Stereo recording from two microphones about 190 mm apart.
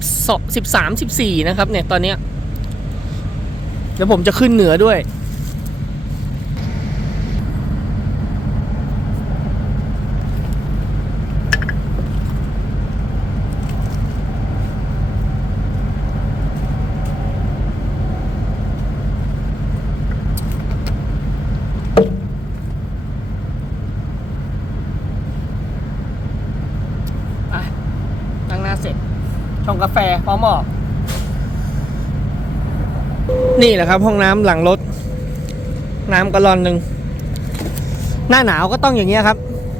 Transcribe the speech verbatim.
สิบสาม สิบสี่นะครับเนี่ยตอนเนี้ยแล้วผมจะขึ้นเหนือด้วยชงกาแฟพร้อมออกนี่แหละครับห้องน้ำหลังรถน้ำกะลอนหนึ่งหน้าหนาวก็ต้องอย่างเงี้ยครับ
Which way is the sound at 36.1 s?
5° right (ahead or behind).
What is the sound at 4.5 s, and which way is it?
Speech, 15° right (ahead or behind).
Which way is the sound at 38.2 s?
15° left (ahead or behind).